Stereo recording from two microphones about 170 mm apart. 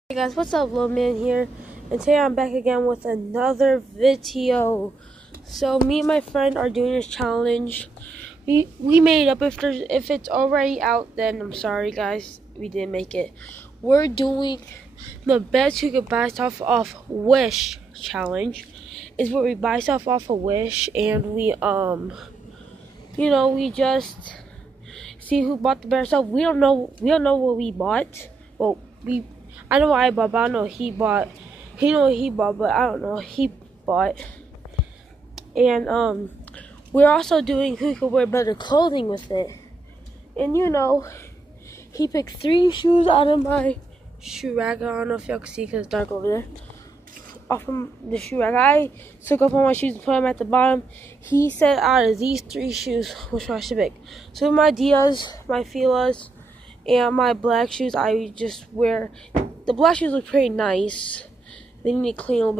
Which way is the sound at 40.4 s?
15° left (ahead or behind).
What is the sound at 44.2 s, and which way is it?
Speech, 5° right (ahead or behind).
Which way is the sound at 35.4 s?
Centre (ahead or behind).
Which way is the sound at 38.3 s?
25° left (ahead or behind).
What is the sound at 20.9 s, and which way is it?
A woman's voice, 10° right (ahead or behind).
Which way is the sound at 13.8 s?
20° left (ahead or behind).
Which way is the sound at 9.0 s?
Centre (ahead or behind).